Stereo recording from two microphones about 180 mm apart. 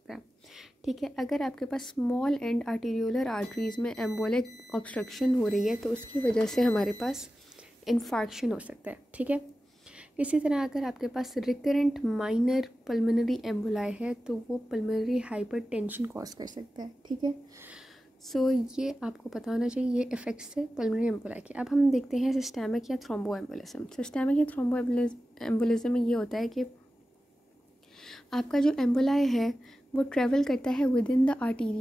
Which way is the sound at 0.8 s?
Centre (ahead or behind).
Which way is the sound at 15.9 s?
15° right (ahead or behind).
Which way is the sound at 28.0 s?
Centre (ahead or behind).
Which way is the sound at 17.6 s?
5° right (ahead or behind).